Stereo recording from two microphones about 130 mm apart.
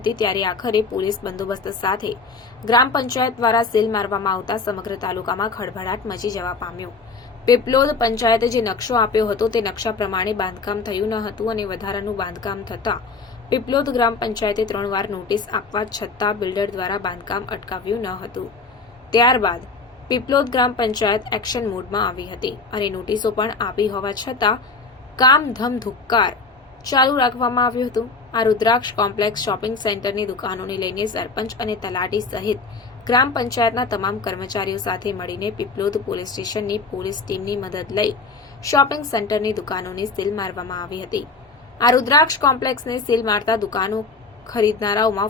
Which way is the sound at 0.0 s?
35° left (ahead or behind).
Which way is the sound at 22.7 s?
35° left (ahead or behind).